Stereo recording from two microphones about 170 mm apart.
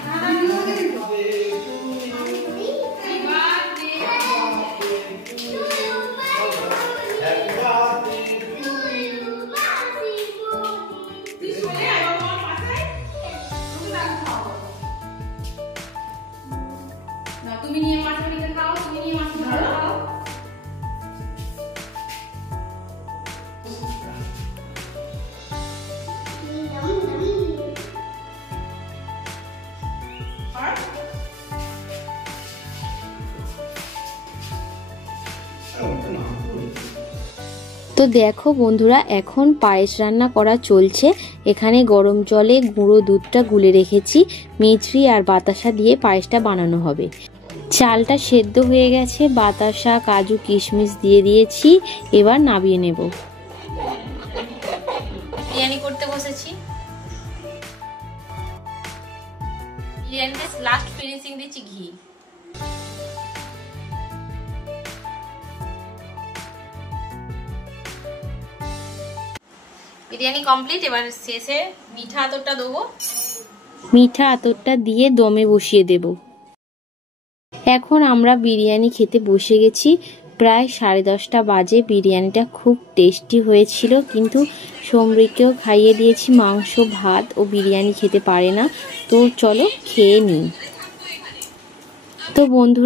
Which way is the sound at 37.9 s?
30° left (ahead or behind).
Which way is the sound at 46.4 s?
30° left (ahead or behind).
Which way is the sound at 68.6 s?
Centre (ahead or behind).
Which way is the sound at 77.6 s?
40° left (ahead or behind).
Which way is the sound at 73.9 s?
40° left (ahead or behind).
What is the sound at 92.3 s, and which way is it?
Speech, 45° left (ahead or behind).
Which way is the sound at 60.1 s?
Centre (ahead or behind).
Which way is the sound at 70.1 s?
5° right (ahead or behind).